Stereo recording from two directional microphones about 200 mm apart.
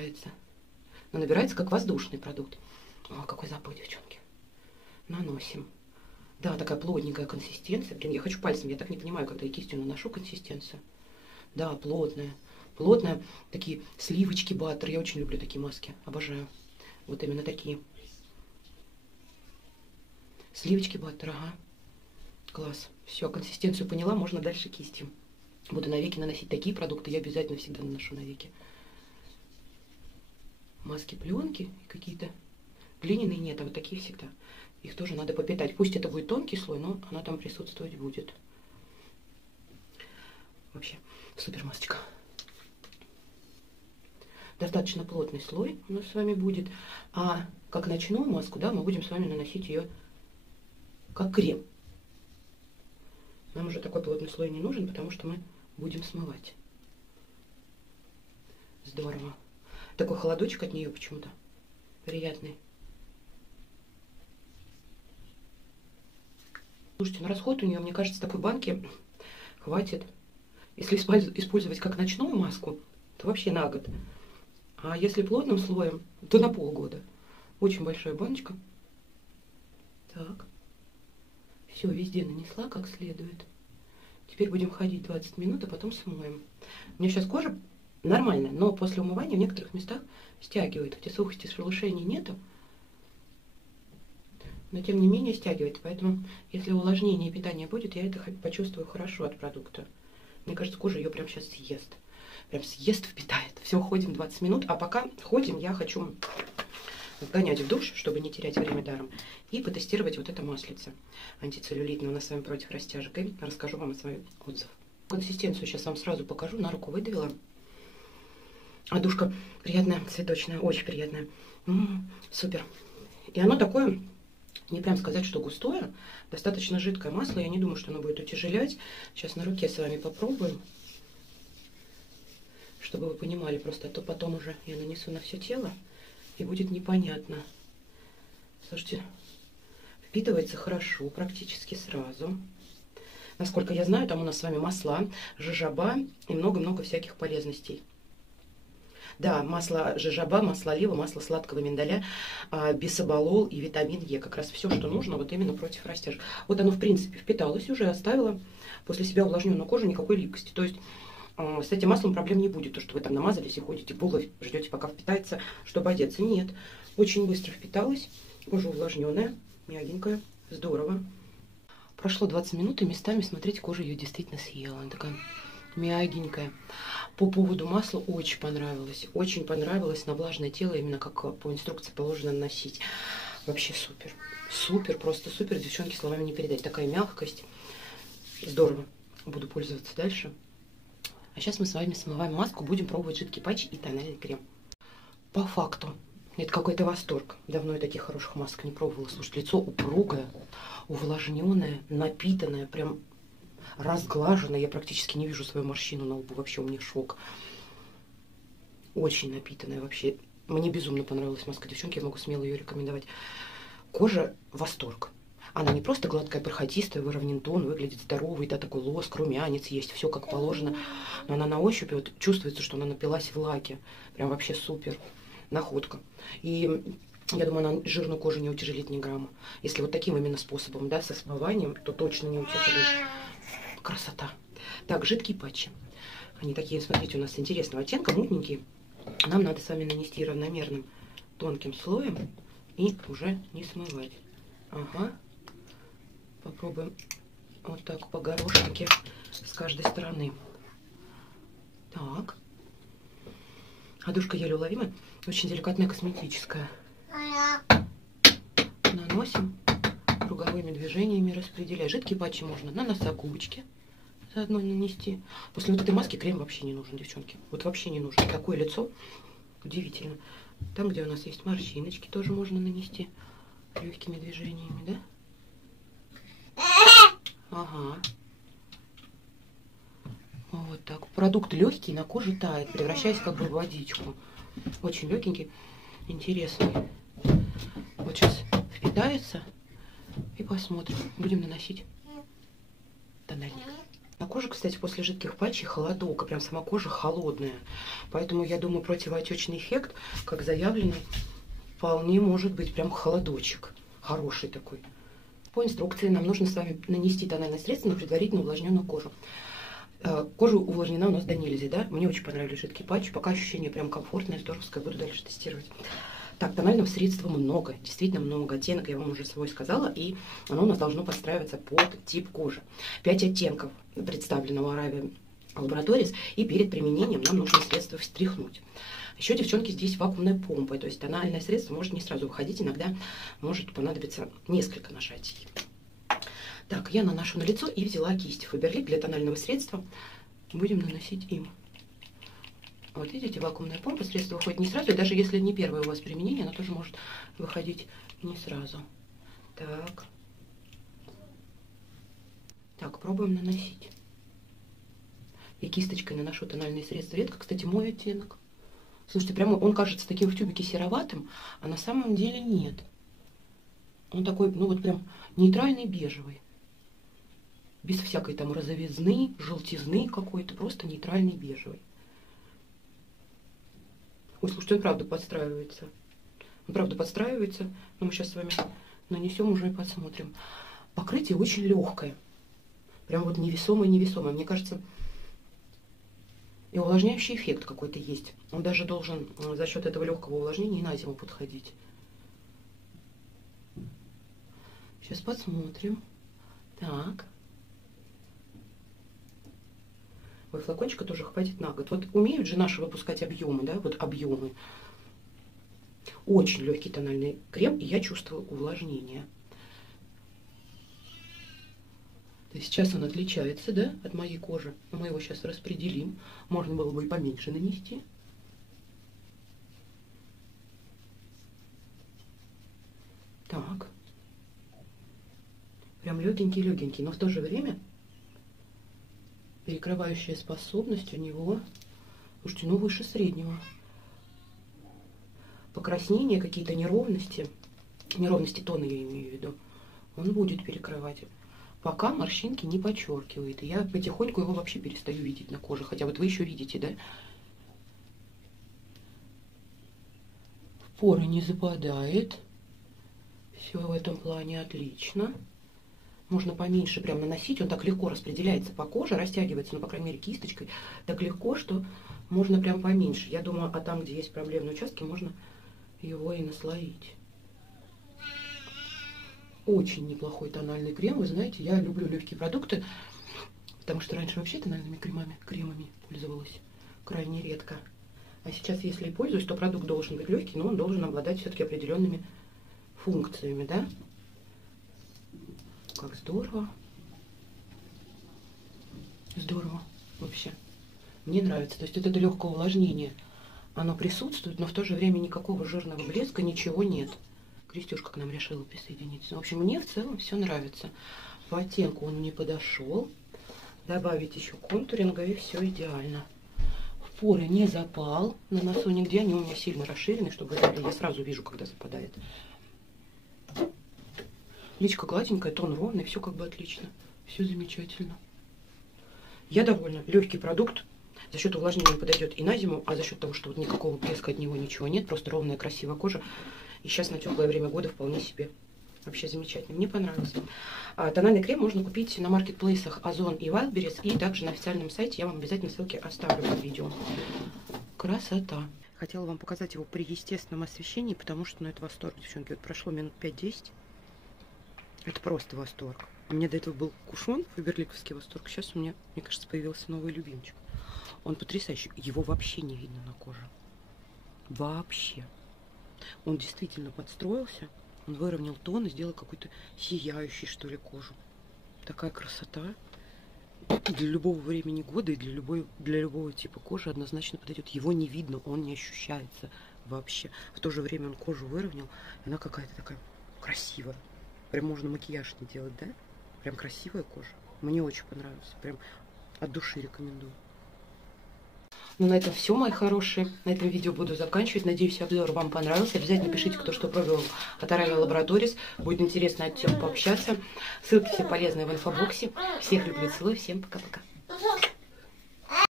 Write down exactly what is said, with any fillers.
Но набирается как воздушный продукт. О, какой запах, девчонки. Наносим. Да, такая плотненькая консистенция. Блин, я хочу пальцем, я так не понимаю, когда я кистью наношу консистенцию. Да, плотная. Плотная. Такие сливочки, баттер. Я очень люблю такие маски. Обожаю. Вот именно такие. Сливочки, баттер, ага. Класс. Все, консистенцию поняла, можно дальше кистью. Буду на веки наносить такие продукты, я обязательно всегда наношу на веки. Маски, пленки какие-то. Глиняные нет, а вот такие всегда. Их тоже надо попитать. Пусть это будет тонкий слой, но она там присутствовать будет. Вообще, супер масочка. Достаточно плотный слой у нас с вами будет. А как ночную маску, да, мы будем с вами наносить ее как крем. Нам уже такой плотный слой не нужен, потому что мы будем смывать. Здорово. Такой холодочек от нее почему-то приятный. Слушайте, на расход у нее, мне кажется, такой банки хватит. Если использовать как ночную маску, то вообще на год. А если плотным слоем, то на полгода. Очень большая баночка. Так. Все, везде нанесла как следует. Теперь будем ходить двадцать минут, а потом смоем. У меня сейчас кожа нормальная, но после умывания в некоторых местах стягивает. Хотя сухости, шелушений нету. Но тем не менее стягивает. Поэтому, если увлажнение и питание будет, я это почувствую хорошо от продукта. Мне кажется, кожа ее прям сейчас съест. Прям съест, впитает. Все, ходим двадцать минут. А пока ходим, я хочу сгонять в душ, чтобы не терять время даром. И потестировать вот это маслице антицеллюлитное у нас с вами против растяжек. И расскажу вам о своих отзывах. Консистенцию сейчас вам сразу покажу. На руку выдавила. А душка приятная, цветочная, очень приятная. М-м, супер. И оно такое, не прям сказать, что густое. Достаточно жидкое масло. Я не думаю, что оно будет утяжелять. Сейчас на руке с вами попробуем. Чтобы вы понимали, просто а то потом уже я нанесу на все тело. И будет непонятно. Слушайте, впитывается хорошо, практически сразу. Насколько я знаю, там у нас с вами масла, жожоба и много-много всяких полезностей. Да, масло жожоба, масло олива, масло сладкого миндаля, бисоболол и витамин Е. Как раз все, что нужно вот именно против растяжек. Вот оно, в принципе, впиталось уже, оставило после себя увлажненную кожу, никакой липкости. То есть с этим маслом проблем не будет, то, что вы там намазались и ходите голой, ждете, пока впитается, чтобы одеться. Нет, очень быстро впиталась, кожа увлажненная, мягенькая, здорово. Прошло двадцать минут, и местами, смотрите, кожа ее действительно съела. Она такая мягенькая. По поводу масла очень понравилось. Очень понравилось на влажное тело, именно как по инструкции положено носить. Вообще супер. Супер, просто супер. Девчонки, словами не передать. Такая мягкость. Здорово. Буду пользоваться дальше. А сейчас мы с вами смываем маску, будем пробовать жидкий патч и тональный крем. По факту. Это какой-то восторг. Давно я таких хороших масок не пробовала. Слушайте, лицо упругое, увлажненное, напитанное, прям разглаженное. Я практически не вижу свою морщину на лбу. Вообще у меня шок. Очень напитанная вообще. Мне безумно понравилась маска, девчонки. Я могу смело ее рекомендовать. Кожа восторг. Она не просто гладкая, бархатистая, выровнен тон, выглядит здоровый, да, такой лоск, румянец есть, все как положено. Но она на ощупь, вот, чувствуется, что она напилась в лаке. Прям вообще супер. Находка. И я думаю, она жирную кожу не утяжелит ни грамма. Если вот таким именно способом, да, со смыванием, то точно не утяжелит. Красота. Так, жидкие патчи. Они такие, смотрите, у нас интересного оттенка, мутненькие. Нам надо с вами нанести равномерным тонким слоем и уже не смывать. Ага. Попробуем вот так по горошинке с каждой стороны. Так. Одушка еле уловимая. Очень деликатная, косметическая. Наносим круговыми движениями, распределяя. Жидкие патчи можно на носогубочке заодно нанести. После вот этой маски крем вообще не нужен, девчонки. Вот вообще не нужен. Такое лицо удивительно. Там, где у нас есть морщиночки, тоже можно нанести легкими движениями, да? Ага. Вот так. Продукт легкий, на коже тает, превращаясь как бы в водичку. Очень легенький, интересный. Вот сейчас впитается. И посмотрим. Будем наносить тональник. На коже, кстати, после жидких патчей холодок. И прям сама кожа холодная. Поэтому, я думаю, противоотечный эффект, как заявлено, вполне может быть прям холодочек. Хороший такой. По инструкции нам нужно с вами нанести тональное средство на предварительно увлажненную кожу. Кожа увлажнена у нас до нельзя, да? Мне очень понравились жидкие патчи, пока ощущение прям комфортное, здоровское, буду дальше тестировать. Так, тонального средства много, действительно много оттенок, я вам уже свой сказала, и оно у нас должно подстраиваться под тип кожи. Пять оттенков представлено у Aravia Laboratories, и перед применением нам нужно средство встряхнуть. Еще, девчонки, здесь вакуумная помпа, то есть тональное средство может не сразу выходить, иногда может понадобиться несколько нажатий. Так, я наношу на лицо и взяла кисть Faberlic для тонального средства. Будем наносить им. Вот видите, вакуумная помпа, средство выходит не сразу, и даже если не первое у вас применение, оно тоже может выходить не сразу. Так. Так, пробуем наносить. Я кисточкой наношу тональные средства. Редко, кстати, мой оттенок. Слушайте, прямо он кажется таким в тюбике сероватым, а на самом деле нет. Он такой, ну вот прям нейтральный бежевый. Без всякой там розовизны, желтизны какой-то, просто нейтральный бежевый. Ой, слушайте, он правда подстраивается. Он правда подстраивается, но мы сейчас с вами нанесем уже и посмотрим. Покрытие очень легкое. Прям вот невесомое-невесомое. Мне кажется, и увлажняющий эффект какой-то есть. Он даже должен за счет этого легкого увлажнения и на зиму подходить. Сейчас посмотрим. Так. Ой, флакончика тоже хватит на год. Вот умеют же наши выпускать объемы, да, вот объемы. Очень легкий тональный крем, и я чувствую увлажнение. Сейчас он отличается, да, от моей кожи. Мы его сейчас распределим. Можно было бы и поменьше нанести. Так. Прям легенький-легенький, но в то же время перекрывающая способность у него, слушайте, ну выше среднего. Покраснение, какие-то неровности, неровности тона я имею в виду, он будет перекрывать. Пока морщинки не подчеркивает. И я потихоньку его вообще перестаю видеть на коже. Хотя вот вы еще видите, да? В поры не западает. Все в этом плане отлично. Можно поменьше прям наносить. Он так легко распределяется по коже, растягивается, ну, по крайней мере, кисточкой. Так легко, что можно прям поменьше. Я думаю, а там, где есть проблемные участки, можно его и наслоить. Очень неплохой тональный крем. Вы знаете, я люблю легкие продукты, потому что раньше вообще тональными кремами, кремами пользовалась крайне редко. А сейчас, если и пользуюсь, то продукт должен быть легкий, но он должен обладать все-таки определенными функциями, да? Как здорово. Здорово вообще. Мне нравится. То есть вот это легкое увлажнение, оно присутствует, но в то же время никакого жирного блеска, ничего нет. Крестюшка к нам решила присоединиться. В общем, мне в целом все нравится. По оттенку он мне подошел. Добавить еще контуринга, и все идеально. В поры не запал. На носу нигде, они у меня сильно расширены, чтобы я сразу вижу, когда западает. Личка гладенькая, тон ровный, все как бы отлично. Все замечательно. Я довольна. Легкий продукт. За счет увлажнения подойдет и на зиму, а за счет того, что вот никакого блеска от него ничего нет, просто ровная красивая кожа. И сейчас на теплое время года вполне себе вообще замечательно. Мне понравился. А, тональный крем можно купить на маркетплейсах Озон и Wildberries, и также на официальном сайте. Я вам обязательно ссылки оставлю под видео. Красота. Хотела вам показать его при естественном освещении, потому что, ну, это восторг, девчонки. Вот прошло минут пять-десять. Это просто восторг. У меня до этого был кушон, фаберликовский восторг. Сейчас у меня, мне кажется, появился новый любимчик. Он потрясающий. Его вообще не видно на коже. Вообще. Он действительно подстроился. Он выровнял тон и сделал какой-то сияющий, что ли, кожу. Такая красота. Для любого времени года и для, любой, для любого типа кожи однозначно подойдет. Его не видно, он не ощущается вообще. В то же время он кожу выровнял. И она какая-то такая красивая. Прям можно макияж не делать, да? Прям красивая кожа. Мне очень понравился. Прям от души рекомендую. Ну, на этом все, мои хорошие. На этом видео буду заканчивать. Надеюсь, обзор вам понравился. Обязательно пишите, кто что пробовал от Aravia Laboratories. Будет интересно от тем пообщаться. Ссылки все полезные в инфобоксе. Всех люблю, целую. Всем пока-пока.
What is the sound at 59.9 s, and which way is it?
Speech, 5° left (ahead or behind).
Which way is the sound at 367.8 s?
10° right (ahead or behind).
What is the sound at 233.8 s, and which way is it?
Speech, 5° left (ahead or behind).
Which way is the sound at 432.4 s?
10° right (ahead or behind).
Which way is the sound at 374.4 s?
10° right (ahead or behind).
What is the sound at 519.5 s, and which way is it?
Speech, centre (ahead or behind).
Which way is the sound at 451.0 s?
25° right (ahead or behind).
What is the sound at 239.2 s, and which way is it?
Speech, 5° right (ahead or behind).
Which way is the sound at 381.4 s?
15° right (ahead or behind).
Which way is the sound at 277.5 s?
Centre (ahead or behind).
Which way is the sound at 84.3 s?
5° right (ahead or behind).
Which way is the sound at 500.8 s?
Centre (ahead or behind).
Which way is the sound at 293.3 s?
5° left (ahead or behind).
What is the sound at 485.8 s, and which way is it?
Speech, 15° right (ahead or behind).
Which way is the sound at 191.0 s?
Centre (ahead or behind).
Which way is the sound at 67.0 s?
5° left (ahead or behind).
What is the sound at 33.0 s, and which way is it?
Speech, centre (ahead or behind).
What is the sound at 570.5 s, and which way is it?
Speech, 15° left (ahead or behind).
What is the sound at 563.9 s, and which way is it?
Speech, 5° left (ahead or behind).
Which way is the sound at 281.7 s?
15° right (ahead or behind).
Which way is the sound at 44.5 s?
10° right (ahead or behind).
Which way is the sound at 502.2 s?
25° right (ahead or behind).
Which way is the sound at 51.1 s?
5° right (ahead or behind).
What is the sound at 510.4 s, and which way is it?
Speech, 15° right (ahead or behind).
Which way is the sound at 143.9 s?
Centre (ahead or behind).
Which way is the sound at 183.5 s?
Centre (ahead or behind).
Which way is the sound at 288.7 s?
Centre (ahead or behind).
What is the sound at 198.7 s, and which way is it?
Speech, centre (ahead or behind).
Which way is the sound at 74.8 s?
5° right (ahead or behind).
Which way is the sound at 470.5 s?
15° right (ahead or behind).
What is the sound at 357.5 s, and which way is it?
Speech, 5° right (ahead or behind).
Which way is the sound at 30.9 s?
5° right (ahead or behind).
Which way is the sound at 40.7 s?
5° left (ahead or behind).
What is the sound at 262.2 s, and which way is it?
Speech, centre (ahead or behind).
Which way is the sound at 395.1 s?
20° right (ahead or behind).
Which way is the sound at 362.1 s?
25° right (ahead or behind).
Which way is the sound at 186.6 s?
Centre (ahead or behind).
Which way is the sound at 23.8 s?
Centre (ahead or behind).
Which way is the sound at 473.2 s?
Centre (ahead or behind).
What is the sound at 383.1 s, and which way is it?
Speech, 15° right (ahead or behind).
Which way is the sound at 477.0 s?
15° right (ahead or behind).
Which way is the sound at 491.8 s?
25° right (ahead or behind).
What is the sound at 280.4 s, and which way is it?
Speech, centre (ahead or behind).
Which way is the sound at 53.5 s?
10° right (ahead or behind).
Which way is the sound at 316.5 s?
10° left (ahead or behind).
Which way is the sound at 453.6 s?
10° right (ahead or behind).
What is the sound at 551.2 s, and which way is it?
Speech, 5° left (ahead or behind).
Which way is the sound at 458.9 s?
5° right (ahead or behind).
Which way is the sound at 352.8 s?
5° right (ahead or behind).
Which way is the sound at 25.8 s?
5° right (ahead or behind).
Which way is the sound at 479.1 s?
10° right (ahead or behind).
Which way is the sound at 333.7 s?
Centre (ahead or behind).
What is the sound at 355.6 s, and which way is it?
Speech, 5° right (ahead or behind).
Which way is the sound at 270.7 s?
Centre (ahead or behind).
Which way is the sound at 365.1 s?
10° right (ahead or behind).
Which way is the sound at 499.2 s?
10° left (ahead or behind).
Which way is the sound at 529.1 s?
5° left (ahead or behind).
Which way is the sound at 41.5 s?
10° right (ahead or behind).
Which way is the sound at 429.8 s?
20° right (ahead or behind).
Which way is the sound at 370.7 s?
5° right (ahead or behind).